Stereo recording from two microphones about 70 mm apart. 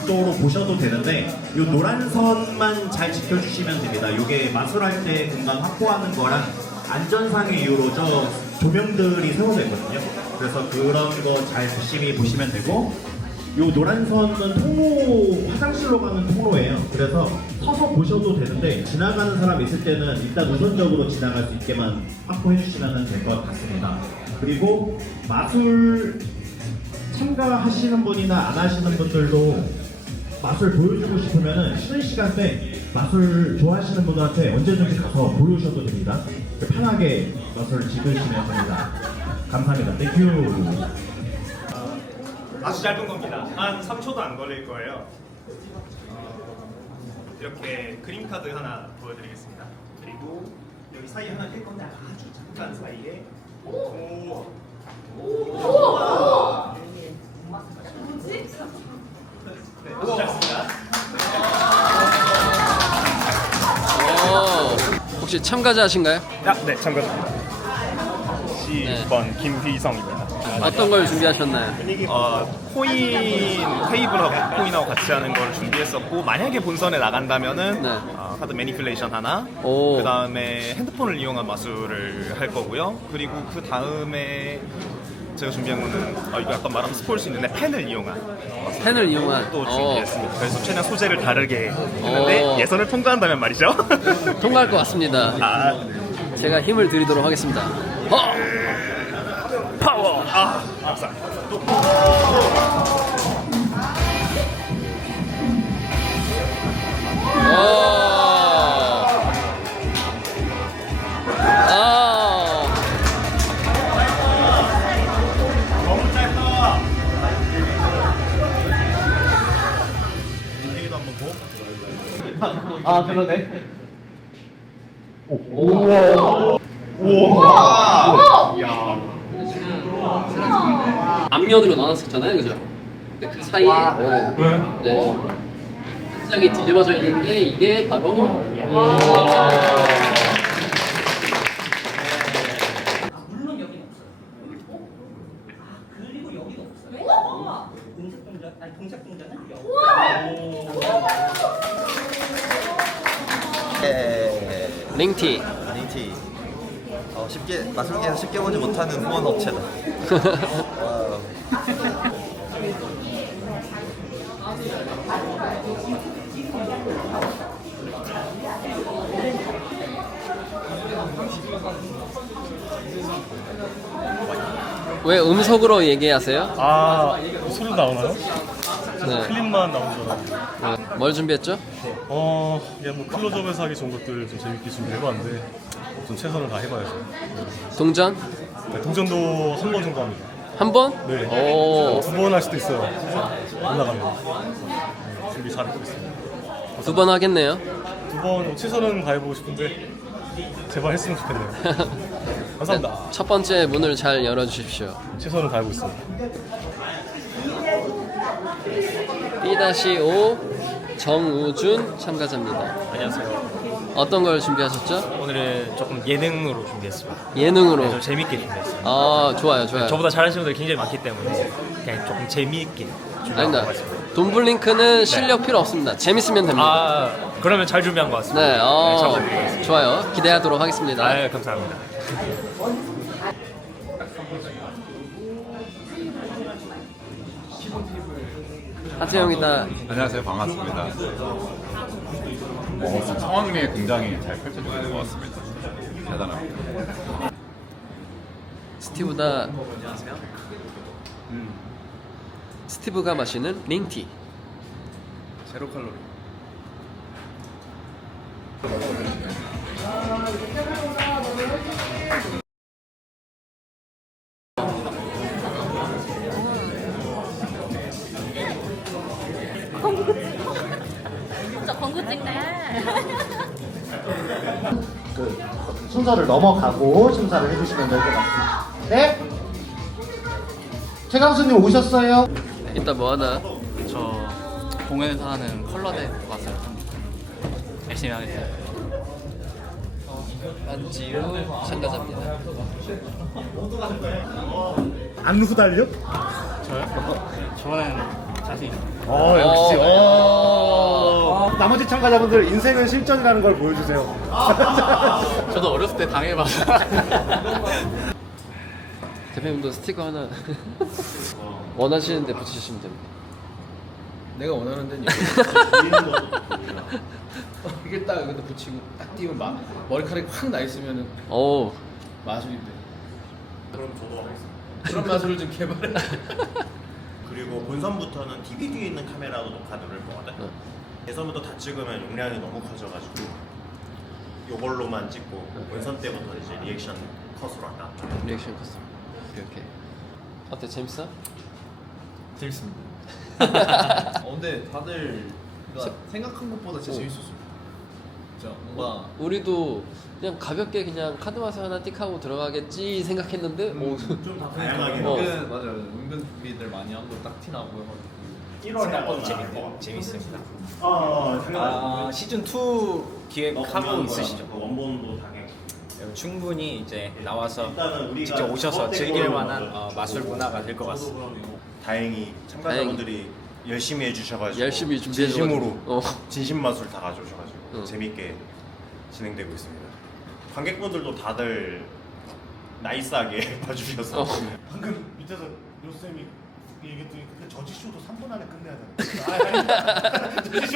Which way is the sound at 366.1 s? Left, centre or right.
Centre.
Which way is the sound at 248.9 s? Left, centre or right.
Centre.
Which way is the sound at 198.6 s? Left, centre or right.
Centre.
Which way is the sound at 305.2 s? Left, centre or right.
Centre.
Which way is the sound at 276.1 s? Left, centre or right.
Centre.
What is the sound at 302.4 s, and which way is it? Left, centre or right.
A man's voice, right.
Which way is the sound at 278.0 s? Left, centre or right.
Right.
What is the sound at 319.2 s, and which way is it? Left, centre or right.
Speech, centre.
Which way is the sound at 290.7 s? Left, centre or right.
Centre.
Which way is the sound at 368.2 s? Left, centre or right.
Centre.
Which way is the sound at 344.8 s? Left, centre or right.
Centre.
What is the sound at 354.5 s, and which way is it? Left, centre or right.
A man's voice, right.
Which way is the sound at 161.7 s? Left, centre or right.
Right.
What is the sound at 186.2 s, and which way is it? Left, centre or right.
Speech, centre.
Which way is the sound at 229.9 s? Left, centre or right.
Centre.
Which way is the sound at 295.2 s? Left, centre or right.
Left.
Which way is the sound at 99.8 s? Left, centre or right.
Left.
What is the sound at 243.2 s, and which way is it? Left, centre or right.
Speech, centre.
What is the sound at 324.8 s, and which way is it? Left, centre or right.
A man's voice, centre.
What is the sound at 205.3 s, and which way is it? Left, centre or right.
Speech, centre.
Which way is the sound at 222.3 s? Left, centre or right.
Centre.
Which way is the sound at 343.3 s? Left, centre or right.
Centre.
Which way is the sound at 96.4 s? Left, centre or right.
Left.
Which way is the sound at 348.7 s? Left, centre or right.
Centre.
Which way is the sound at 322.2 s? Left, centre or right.
Centre.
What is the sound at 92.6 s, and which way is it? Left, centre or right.
Speech, centre.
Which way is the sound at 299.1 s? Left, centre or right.
Left.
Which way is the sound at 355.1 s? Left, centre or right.
Centre.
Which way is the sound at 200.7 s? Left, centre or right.
Centre.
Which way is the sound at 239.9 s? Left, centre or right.
Centre.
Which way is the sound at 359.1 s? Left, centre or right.
Centre.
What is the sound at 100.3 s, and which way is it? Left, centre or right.
A man's voice, centre.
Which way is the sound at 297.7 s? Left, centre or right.
Centre.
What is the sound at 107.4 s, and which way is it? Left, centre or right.
Music, centre.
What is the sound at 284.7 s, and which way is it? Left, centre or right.
Speech, centre.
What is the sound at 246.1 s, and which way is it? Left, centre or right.
Speech, right.